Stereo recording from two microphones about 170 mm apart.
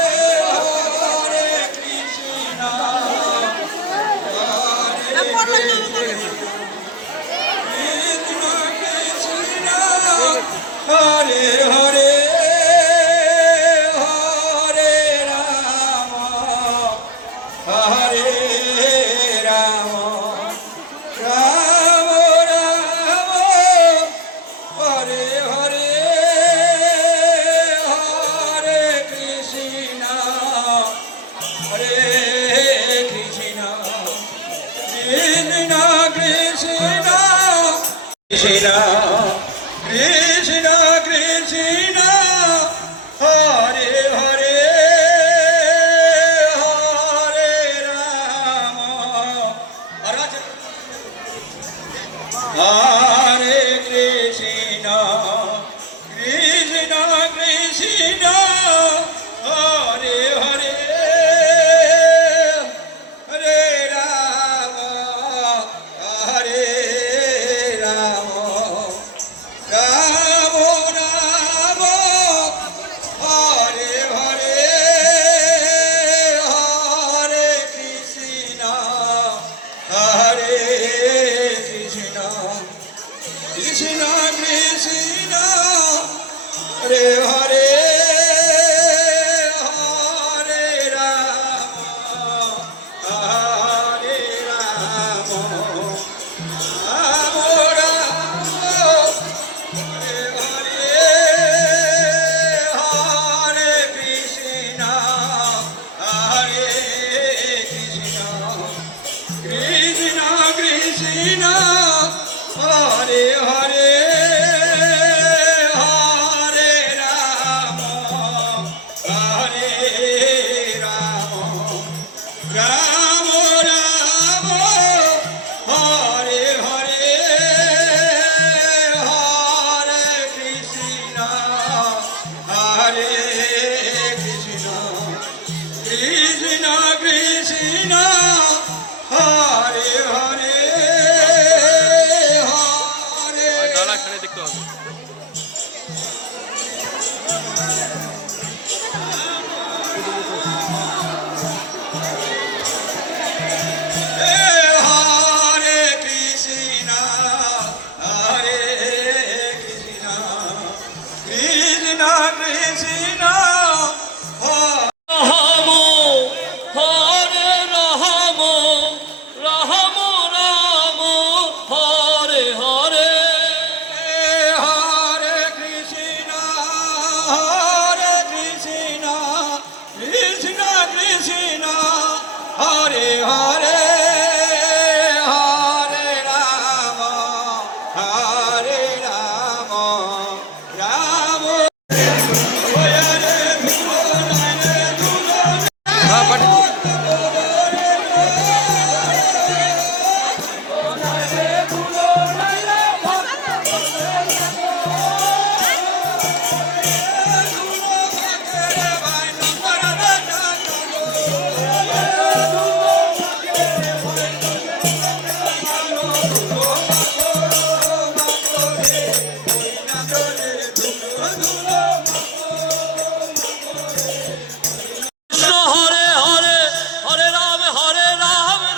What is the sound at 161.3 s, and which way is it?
Music, 45° left (ahead or behind).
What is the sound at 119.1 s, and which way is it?
Music, 90° left.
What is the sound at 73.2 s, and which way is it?
Music, 65° left (ahead or behind).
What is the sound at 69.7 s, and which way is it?
Male singing, 80° left.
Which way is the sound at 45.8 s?
90° left.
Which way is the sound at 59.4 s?
90° left.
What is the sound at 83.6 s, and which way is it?
Music, 75° left (ahead or behind).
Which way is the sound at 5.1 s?
30° left (ahead or behind).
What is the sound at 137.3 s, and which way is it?
Music, 90° left.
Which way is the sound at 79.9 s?
90° left.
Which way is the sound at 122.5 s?
90° left.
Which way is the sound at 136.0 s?
90° left.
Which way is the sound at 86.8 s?
65° left (ahead or behind).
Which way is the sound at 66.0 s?
90° left.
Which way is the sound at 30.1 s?
70° left (ahead or behind).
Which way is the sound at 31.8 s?
70° left (ahead or behind).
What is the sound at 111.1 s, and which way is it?
Music, 90° left.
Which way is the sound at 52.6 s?
90° left.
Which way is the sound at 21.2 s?
60° left (ahead or behind).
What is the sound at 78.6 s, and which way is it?
Music, 75° left (ahead or behind).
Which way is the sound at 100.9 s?
90° left.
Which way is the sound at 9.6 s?
80° left.